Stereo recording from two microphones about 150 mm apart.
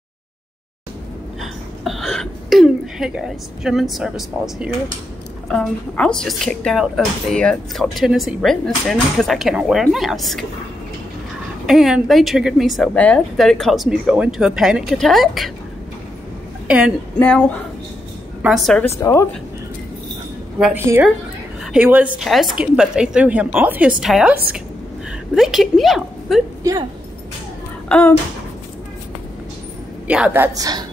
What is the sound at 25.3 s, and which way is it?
A woman's voice, centre (ahead or behind).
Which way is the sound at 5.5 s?
5° left (ahead or behind).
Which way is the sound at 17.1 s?
10° left (ahead or behind).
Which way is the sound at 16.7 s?
10° right (ahead or behind).